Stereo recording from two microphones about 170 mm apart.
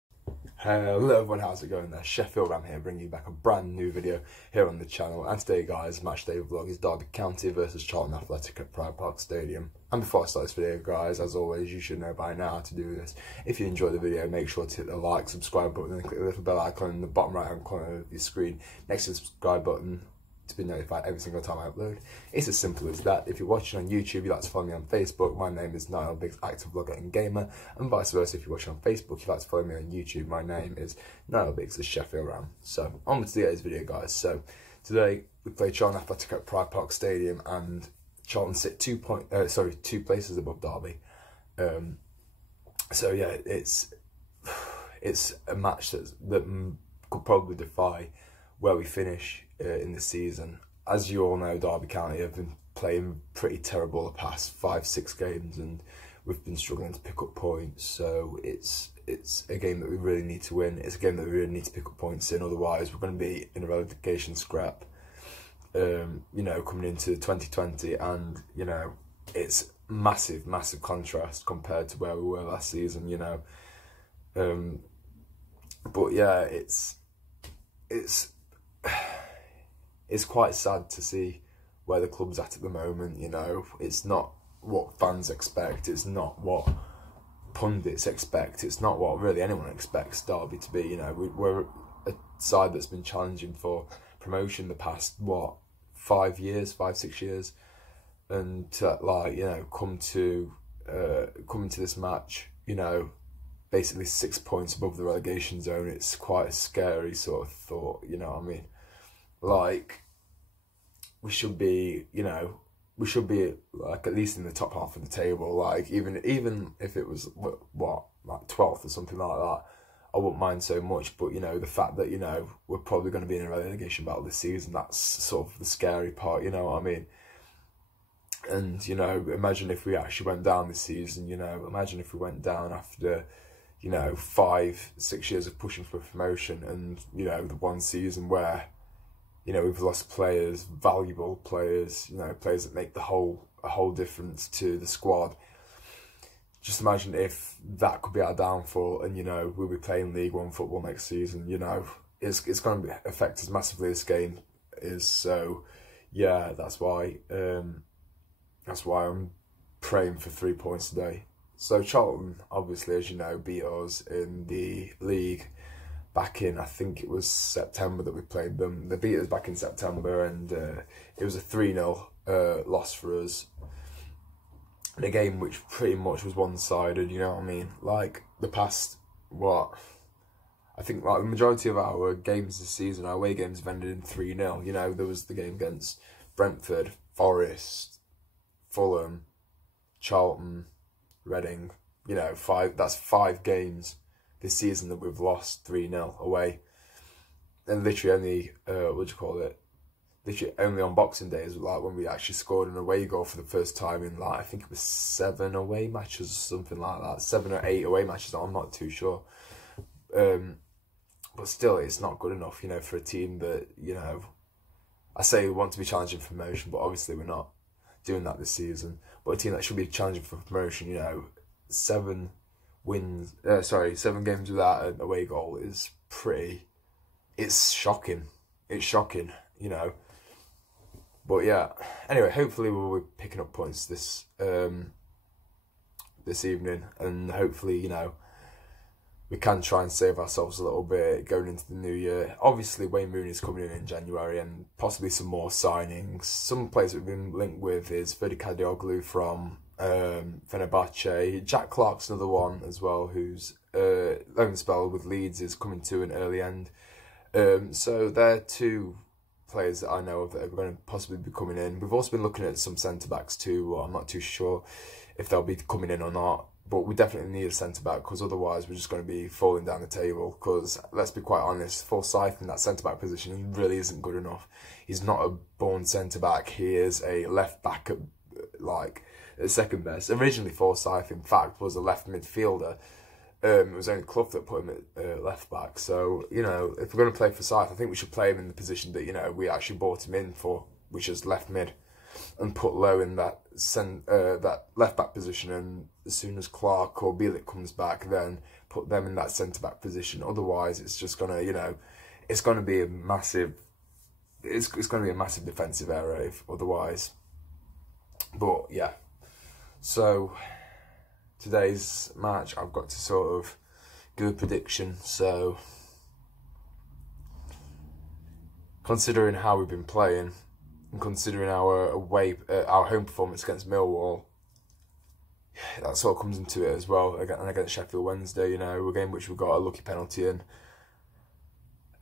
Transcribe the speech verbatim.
Hello everyone, how's it going there? Sheffield Ram here, bringing you back a brand new video here on the channel. And today guys, match day vlog is Derby County versus Charlton Athletic at Pride Park Stadium. And before I start this video guys, as always, you should know by now how to do this. If you enjoyed the video, make sure to hit the like, subscribe button and click the little bell icon in the bottom right hand corner of your screen next to the subscribe button to be notified every single time I upload. It's as simple as that. If you're watching on YouTube, you'd like to follow me on Facebook, my name is Niall Biggs, active vlogger and gamer, and vice versa. If you're watching on Facebook, you'd like to follow me on YouTube, my name is Niall Biggs, the Sheffield Ram. So on with today's video guys. So today we play Charlton Athletic at Pride Park Stadium, and Charlton sit two point uh, sorry two places above Derby. Um, so yeah, it's it's a match that's, that could probably defy where we finish uh, in the season. As you all know, Derby County have been playing pretty terrible the past five, six games, and we've been struggling to pick up points. So it's it's a game that we really need to win. It's a game that we really need to pick up points in. Otherwise, we're going to be in a relegation scrap. Um, you know, coming into twenty twenty, and you know, it's massive, massive contrast compared to where we were last season. You know, um, but yeah, it's it's. It's quite sad to see where the club's at at the moment. You know, it's not what fans expect, it's not what pundits expect, it's not what really anyone expects Derby to be. You know, we, we're a side that's been challenging for promotion the past, what, five years, five, six years, and to, like, you know, come to, uh, come into this match, you know, basically six points above the relegation zone. It's quite a scary sort of thought, you know what I mean? Like, we should be, you know, we should be like at least in the top half of the table. Like, even even if it was what, like twelfth or something like that, I wouldn't mind so much. But you know, the fact that, you know, we're probably going to be in a relegation battle this season, that's sort of the scary part. You know what I mean? And you know, imagine if we actually went down this season. You know, imagine if we went down after, you know, five, six years of pushing for promotion, and you know, the one season where, you know, we've lost players, valuable players, you know, players that make the whole a whole difference to the squad. Just imagine if that could be our downfall, and you know, we'll be playing League One football next season. You know, it's it's going to affect us massively. This game is, so yeah, that's why um, that's why I'm praying for three points today. So Charlton, obviously, as you know, beat us in the league back in, I think it was September that we played them. They beat us back in September, and uh, it was a three nil uh, loss for us. In a game which pretty much was one-sided, you know what I mean? Like, the past, what, I think like the majority of our games this season, our away games have ended in three nil. You know, there was the game against Brentford, Forest, Fulham, Charlton, Reading. You know, five. That's five games this season that we've lost three nil away. And literally only, uh, what do you call it? Literally only on Boxing Day is like when we actually scored an away goal for the first time in like, I think it was seven away matches or something like that. Seven or eight away matches, I'm not too sure. Um, but still, it's not good enough, you know, for a team that, you know, I say we want to be challenging for promotion, but obviously we're not doing that this season. But a team that should be challenging for promotion, you know, seven wins, uh, sorry, seven games without an away goal is pretty, it's shocking. It's shocking, you know. But yeah, anyway, hopefully we'll be picking up points this um, this evening, and hopefully, you know, we can try and save ourselves a little bit going into the new year. Obviously, Wayne Rooney's coming in in January, and possibly some more signings. Some players we've been linked with is Ferdi Kadioglu from um, Fenerbahce. Jack Clark's another one as well, whose uh, loan spell with Leeds is coming to an early end. Um, so they're two players that I know of that are going to possibly be coming in. We've also been looking at some centre-backs too. Well, I'm not too sure if they'll be coming in or not, but we definitely need a centre-back, because otherwise we're just going to be falling down the table, because let's be quite honest, Forsyth in that centre-back position really isn't good enough. He's not a born centre-back. He is a left-back at, like, at second best. Originally Forsyth, in fact, was a left midfielder. Um, it was only Clough that put him at uh, left back. So, you know, if we're going to play Forsyth, I think we should play him in the position that, you know, we actually bought him in for, which is left mid, and put Lowe in that uh, that left back position. And as soon as Clark or Bielik comes back, then put them in that centre back position. Otherwise, it's just gonna, you know, it's going to be a massive, it's it's going to be a massive defensive error if otherwise. But yeah, so today's match, I've got to sort of give a prediction. So, considering how we've been playing, and considering our away, uh, our home performance against Millwall, that sort of comes into it as well. And against Sheffield Wednesday, you know, a game which we got a lucky penalty in.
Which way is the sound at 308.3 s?
10° left (ahead or behind).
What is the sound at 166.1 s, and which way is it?
Speech, 5° left (ahead or behind).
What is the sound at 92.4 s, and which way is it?
Speech, 5° left (ahead or behind).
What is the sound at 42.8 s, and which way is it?
Speech, 5° left (ahead or behind).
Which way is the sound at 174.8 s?
5° left (ahead or behind).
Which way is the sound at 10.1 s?
5° left (ahead or behind).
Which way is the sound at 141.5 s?
5° left (ahead or behind).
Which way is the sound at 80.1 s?
5° left (ahead or behind).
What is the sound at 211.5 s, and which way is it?
Speech, 5° left (ahead or behind).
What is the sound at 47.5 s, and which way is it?
Speech, 5° left (ahead or behind).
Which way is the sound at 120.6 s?
5° left (ahead or behind).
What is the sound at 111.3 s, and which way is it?
Speech, 5° left (ahead or behind).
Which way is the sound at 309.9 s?
5° left (ahead or behind).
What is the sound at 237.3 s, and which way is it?
Speech, centre (ahead or behind).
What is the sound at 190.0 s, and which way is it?
Speech, 5° left (ahead or behind).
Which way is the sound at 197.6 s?
5° left (ahead or behind).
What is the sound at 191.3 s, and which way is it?
Speech, centre (ahead or behind).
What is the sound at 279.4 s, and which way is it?
Speech, centre (ahead or behind).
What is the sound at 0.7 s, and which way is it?
Speech, centre (ahead or behind).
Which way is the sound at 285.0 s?
Centre (ahead or behind).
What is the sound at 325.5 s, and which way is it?
Speech, centre (ahead or behind).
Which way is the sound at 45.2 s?
5° left (ahead or behind).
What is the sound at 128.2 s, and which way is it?
Speech, 5° left (ahead or behind).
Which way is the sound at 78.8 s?
5° left (ahead or behind).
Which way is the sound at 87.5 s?
5° left (ahead or behind).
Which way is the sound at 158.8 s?
5° left (ahead or behind).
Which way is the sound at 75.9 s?
5° left (ahead or behind).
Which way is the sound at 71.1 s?
5° left (ahead or behind).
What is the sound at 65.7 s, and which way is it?
Speech, 10° left (ahead or behind).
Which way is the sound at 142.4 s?
5° left (ahead or behind).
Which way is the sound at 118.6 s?
5° left (ahead or behind).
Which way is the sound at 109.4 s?
10° left (ahead or behind).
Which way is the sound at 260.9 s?
Centre (ahead or behind).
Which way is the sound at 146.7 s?
5° left (ahead or behind).